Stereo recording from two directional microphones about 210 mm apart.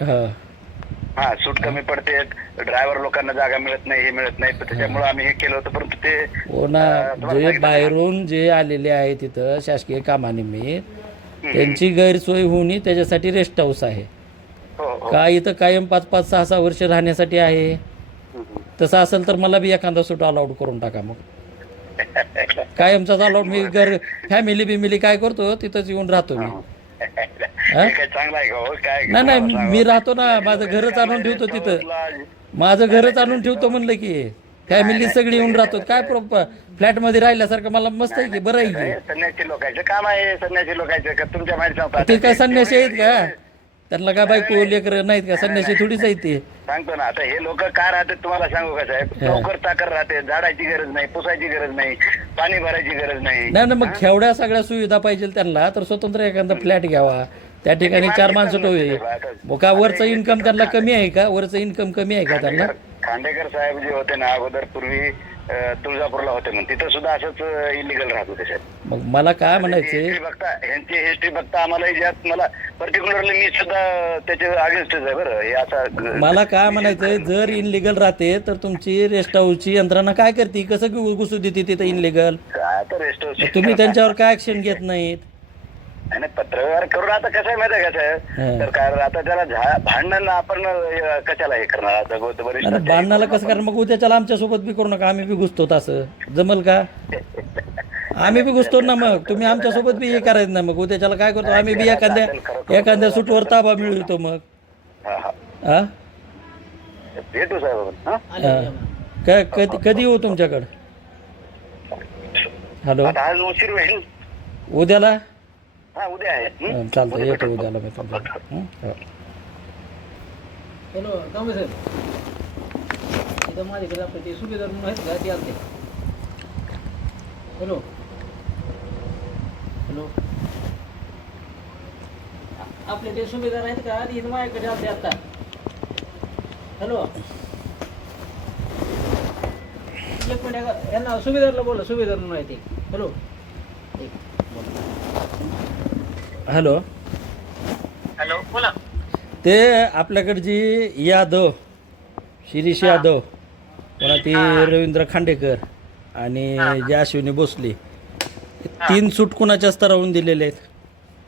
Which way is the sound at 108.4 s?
45° right (ahead or behind).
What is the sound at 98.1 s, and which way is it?
Speech, 50° right (ahead or behind).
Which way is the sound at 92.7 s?
50° right (ahead or behind).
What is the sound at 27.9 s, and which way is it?
Speech, 10° right (ahead or behind).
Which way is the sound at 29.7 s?
50° right (ahead or behind).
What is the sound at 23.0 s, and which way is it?
Speech, 50° right (ahead or behind).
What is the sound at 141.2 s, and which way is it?
A man's voice, 10° left (ahead or behind).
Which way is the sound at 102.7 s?
50° right (ahead or behind).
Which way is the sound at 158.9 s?
55° right (ahead or behind).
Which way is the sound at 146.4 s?
50° right (ahead or behind).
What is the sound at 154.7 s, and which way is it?
Speech, 45° right (ahead or behind).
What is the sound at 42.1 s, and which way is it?
Speech, 50° right (ahead or behind).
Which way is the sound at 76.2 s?
50° right (ahead or behind).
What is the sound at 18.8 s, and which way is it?
Speech, 50° right (ahead or behind).